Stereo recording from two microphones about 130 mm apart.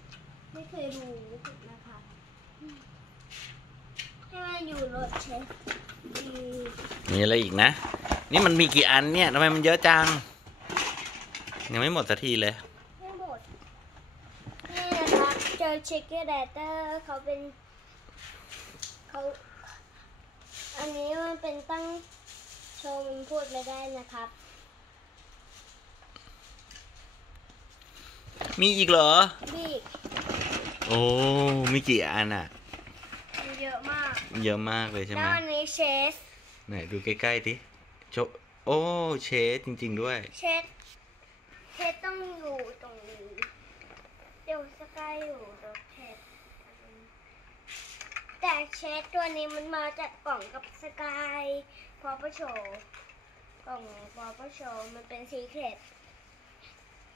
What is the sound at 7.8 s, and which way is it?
A child's voice, 20° right (ahead or behind).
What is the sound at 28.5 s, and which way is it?
Speech, 5° left (ahead or behind).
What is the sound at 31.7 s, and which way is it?
Speech, centre (ahead or behind).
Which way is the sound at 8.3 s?
10° right (ahead or behind).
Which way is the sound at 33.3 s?
25° right (ahead or behind).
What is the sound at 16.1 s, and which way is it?
A child's voice, 20° right (ahead or behind).